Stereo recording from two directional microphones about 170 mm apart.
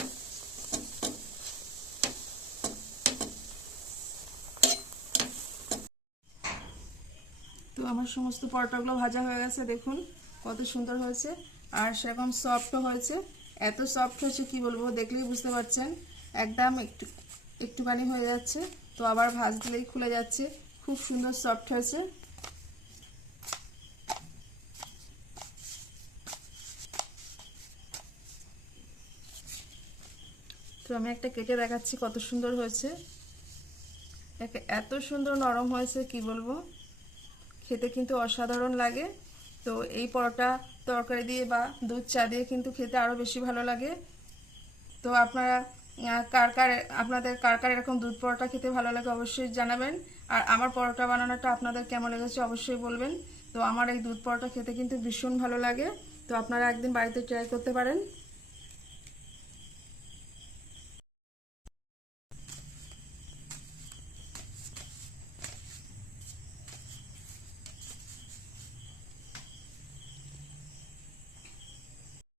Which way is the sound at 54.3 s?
5° left (ahead or behind).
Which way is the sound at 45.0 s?
Centre (ahead or behind).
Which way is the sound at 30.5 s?
5° left (ahead or behind).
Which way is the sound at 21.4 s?
20° left (ahead or behind).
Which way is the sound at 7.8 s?
20° left (ahead or behind).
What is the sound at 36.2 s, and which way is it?
Speech, 5° left (ahead or behind).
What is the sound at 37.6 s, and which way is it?
A woman's voice, 10° left (ahead or behind).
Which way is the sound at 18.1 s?
20° left (ahead or behind).